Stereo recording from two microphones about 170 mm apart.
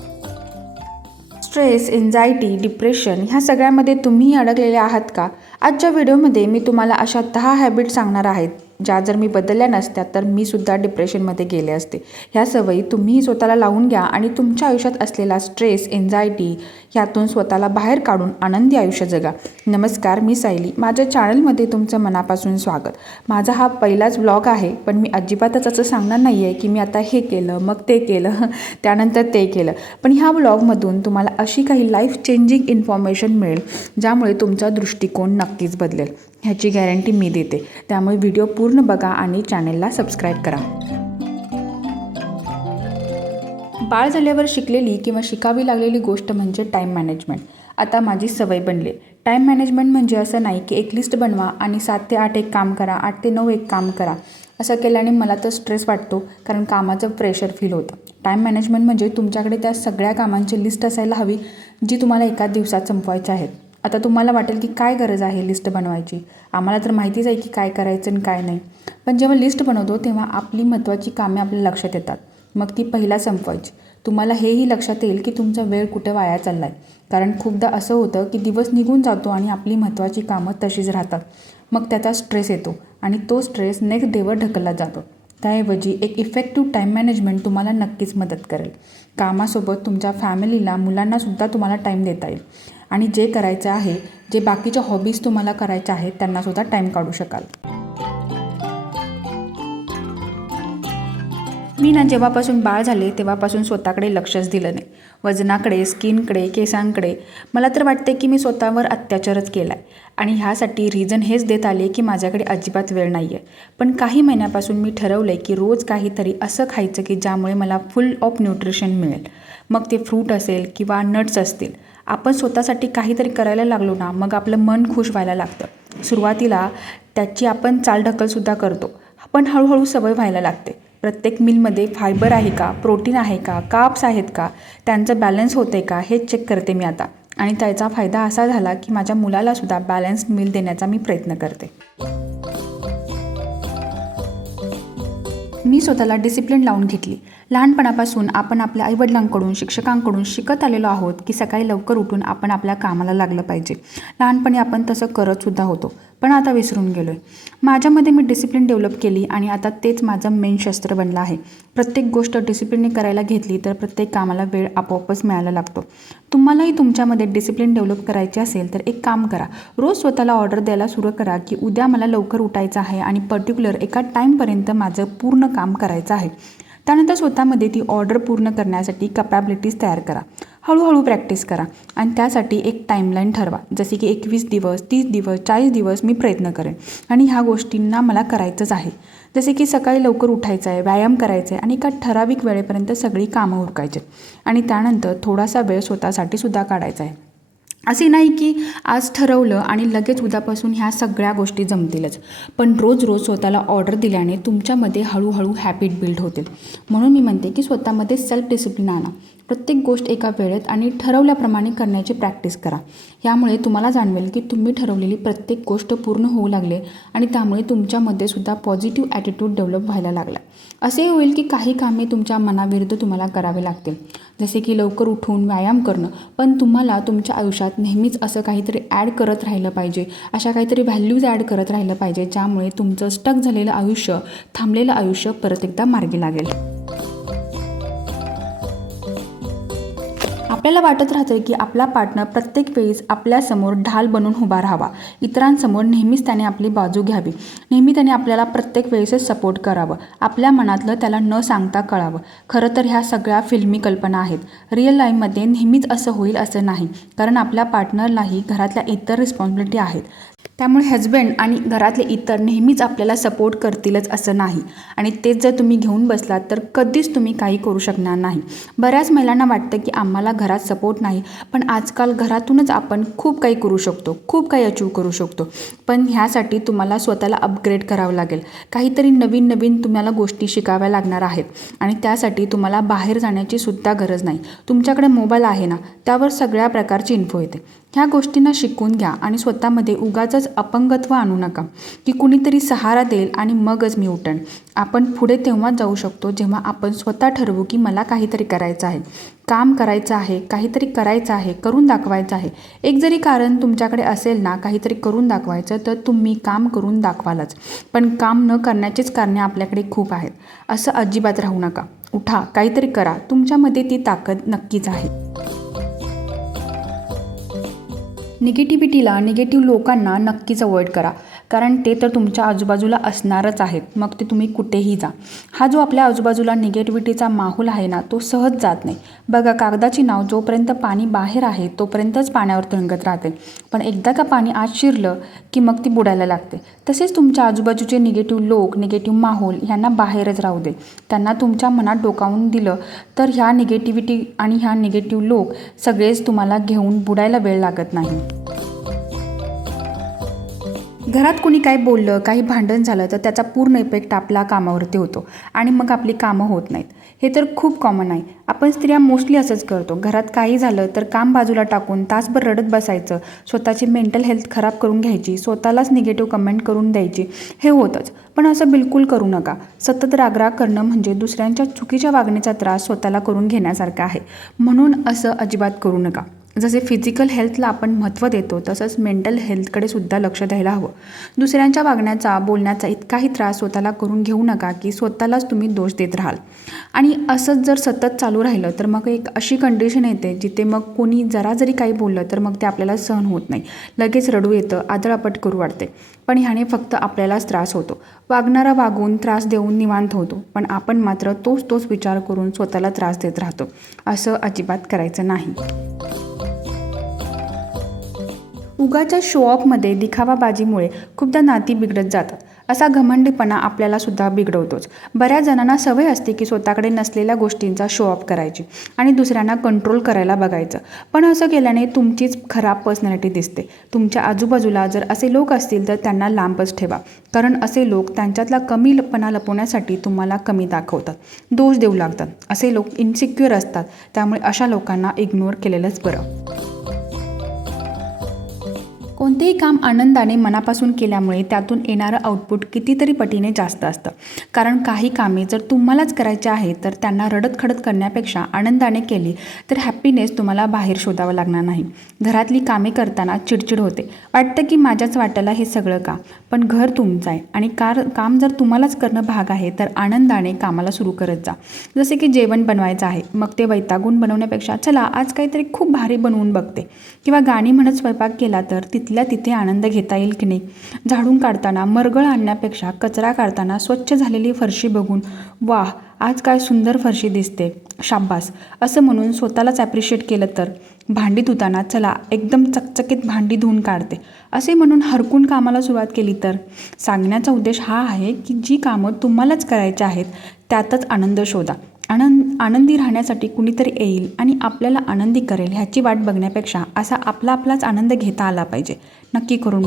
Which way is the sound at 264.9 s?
5° right (ahead or behind).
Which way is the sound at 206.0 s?
20° left (ahead or behind).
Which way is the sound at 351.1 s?
20° right (ahead or behind).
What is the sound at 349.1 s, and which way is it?
Music, 35° right (ahead or behind).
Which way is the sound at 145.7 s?
25° right (ahead or behind).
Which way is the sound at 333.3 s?
5° right (ahead or behind).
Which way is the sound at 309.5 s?
5° right (ahead or behind).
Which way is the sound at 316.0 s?
35° right (ahead or behind).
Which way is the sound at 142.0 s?
25° right (ahead or behind).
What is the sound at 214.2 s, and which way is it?
A woman's voice, 25° left (ahead or behind).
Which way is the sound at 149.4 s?
Centre (ahead or behind).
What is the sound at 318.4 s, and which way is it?
A woman's voice, 25° right (ahead or behind).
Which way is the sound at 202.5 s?
40° left (ahead or behind).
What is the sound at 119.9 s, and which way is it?
A woman's voice, 5° right (ahead or behind).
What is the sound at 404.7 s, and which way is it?
A woman's voice, centre (ahead or behind).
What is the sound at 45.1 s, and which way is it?
A woman's voice, 25° left (ahead or behind).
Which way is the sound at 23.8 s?
5° left (ahead or behind).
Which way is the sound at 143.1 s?
35° right (ahead or behind).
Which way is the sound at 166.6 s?
Centre (ahead or behind).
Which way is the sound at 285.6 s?
Centre (ahead or behind).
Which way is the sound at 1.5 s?
15° right (ahead or behind).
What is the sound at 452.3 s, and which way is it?
A woman's voice, centre (ahead or behind).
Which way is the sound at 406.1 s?
35° right (ahead or behind).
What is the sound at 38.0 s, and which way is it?
A woman's voice, 15° left (ahead or behind).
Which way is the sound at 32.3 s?
Centre (ahead or behind).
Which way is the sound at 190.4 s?
5° right (ahead or behind).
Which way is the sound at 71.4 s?
15° left (ahead or behind).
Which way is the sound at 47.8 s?
15° left (ahead or behind).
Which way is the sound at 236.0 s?
15° left (ahead or behind).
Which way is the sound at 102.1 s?
Centre (ahead or behind).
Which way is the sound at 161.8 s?
5° right (ahead or behind).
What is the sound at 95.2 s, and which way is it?
A woman's voice, 20° left (ahead or behind).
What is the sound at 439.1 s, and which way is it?
A woman's voice, 25° right (ahead or behind).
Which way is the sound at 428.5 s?
Centre (ahead or behind).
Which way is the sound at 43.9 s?
Centre (ahead or behind).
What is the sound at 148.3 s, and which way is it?
A woman's voice, 15° right (ahead or behind).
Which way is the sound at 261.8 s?
10° right (ahead or behind).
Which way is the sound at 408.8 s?
20° right (ahead or behind).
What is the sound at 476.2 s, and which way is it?
A woman's voice, 10° right (ahead or behind).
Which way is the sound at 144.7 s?
30° right (ahead or behind).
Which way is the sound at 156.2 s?
10° right (ahead or behind).